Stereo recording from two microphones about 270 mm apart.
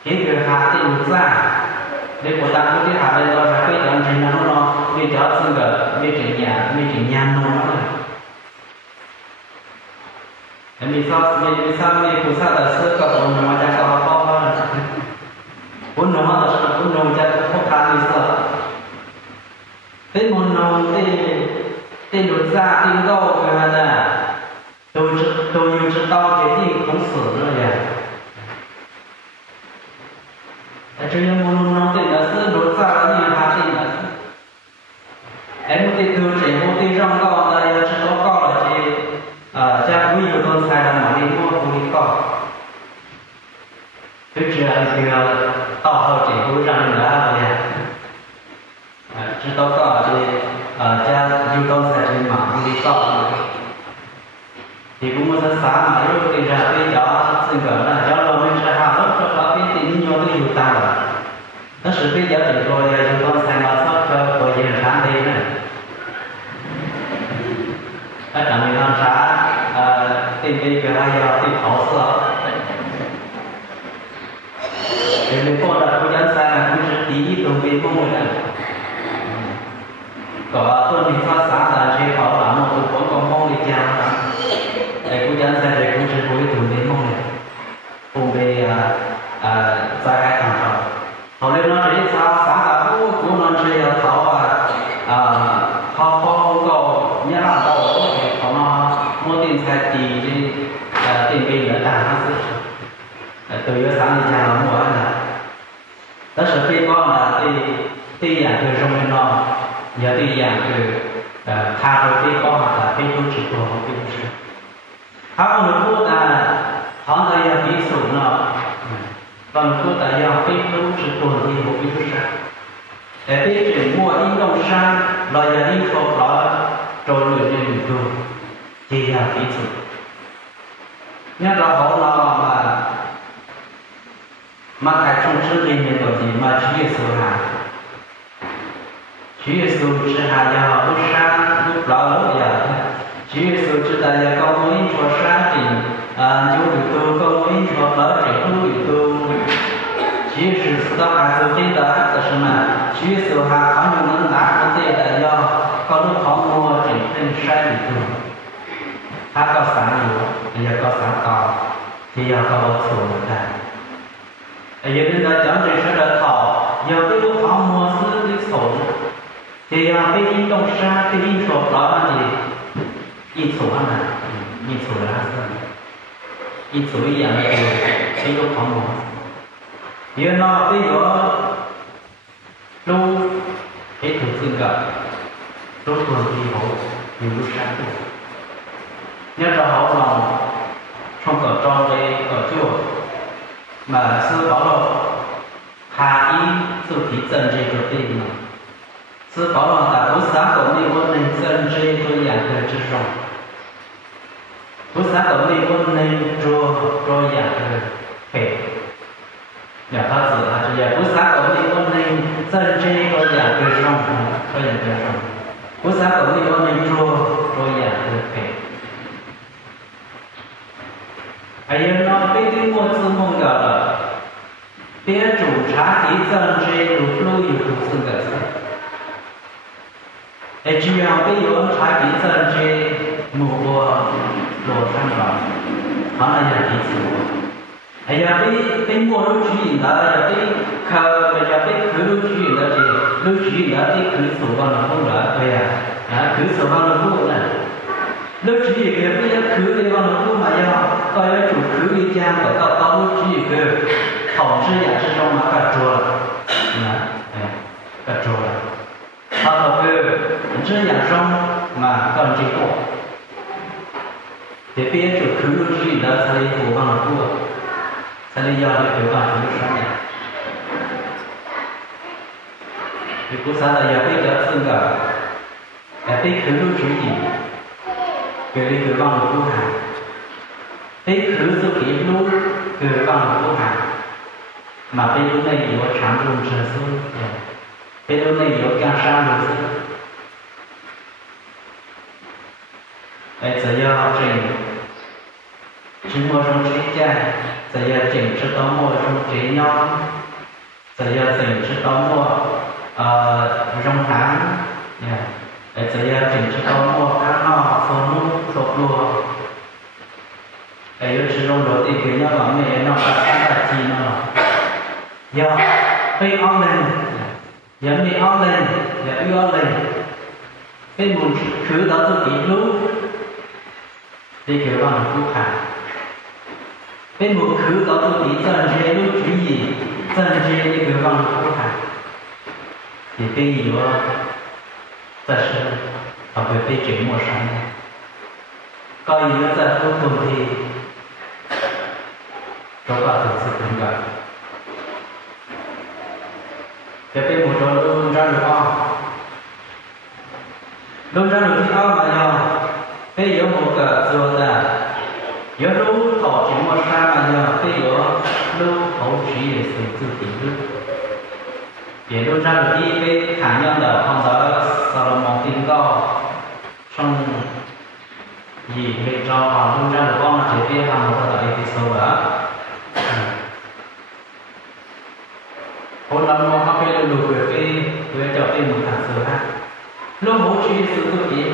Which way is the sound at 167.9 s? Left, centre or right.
Centre.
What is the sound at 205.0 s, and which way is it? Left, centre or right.
Mantra, centre.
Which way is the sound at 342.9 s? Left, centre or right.
Centre.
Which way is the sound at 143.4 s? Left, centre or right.
Centre.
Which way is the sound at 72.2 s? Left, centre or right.
Centre.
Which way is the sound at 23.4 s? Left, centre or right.
Centre.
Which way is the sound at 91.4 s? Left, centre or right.
Centre.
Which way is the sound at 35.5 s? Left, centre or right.
Centre.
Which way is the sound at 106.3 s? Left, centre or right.
Centre.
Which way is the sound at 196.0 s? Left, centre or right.
Centre.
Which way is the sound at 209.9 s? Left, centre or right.
Centre.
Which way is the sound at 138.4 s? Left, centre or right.
Centre.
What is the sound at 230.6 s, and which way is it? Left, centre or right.
A man's voice, centre.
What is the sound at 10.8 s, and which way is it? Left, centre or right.
A man's voice, centre.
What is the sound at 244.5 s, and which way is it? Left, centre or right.
Mantra, left.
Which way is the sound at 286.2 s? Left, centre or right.
Centre.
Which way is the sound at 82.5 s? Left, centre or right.
Left.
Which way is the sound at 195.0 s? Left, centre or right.
Centre.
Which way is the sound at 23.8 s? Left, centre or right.
Centre.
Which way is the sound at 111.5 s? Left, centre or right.
Centre.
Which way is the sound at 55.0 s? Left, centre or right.
Centre.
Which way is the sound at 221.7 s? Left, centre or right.
Centre.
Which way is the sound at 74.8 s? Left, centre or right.
Centre.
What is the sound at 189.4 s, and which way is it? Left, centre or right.
A man's voice, centre.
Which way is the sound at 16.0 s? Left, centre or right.
Centre.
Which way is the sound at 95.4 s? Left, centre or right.
Centre.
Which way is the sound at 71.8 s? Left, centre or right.
Centre.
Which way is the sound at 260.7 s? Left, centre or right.
Centre.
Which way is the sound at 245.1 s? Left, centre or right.
Centre.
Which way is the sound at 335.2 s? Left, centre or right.
Centre.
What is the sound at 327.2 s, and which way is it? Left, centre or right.
A man's voice, centre.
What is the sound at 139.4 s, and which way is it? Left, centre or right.
A man's voice, centre.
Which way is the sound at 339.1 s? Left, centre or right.
Centre.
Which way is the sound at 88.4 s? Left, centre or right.
Centre.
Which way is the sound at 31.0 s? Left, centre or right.
Centre.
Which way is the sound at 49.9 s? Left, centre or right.
Centre.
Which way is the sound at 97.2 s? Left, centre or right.
Centre.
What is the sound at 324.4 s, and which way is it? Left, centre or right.
A man's voice, centre.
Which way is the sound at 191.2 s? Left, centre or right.
Centre.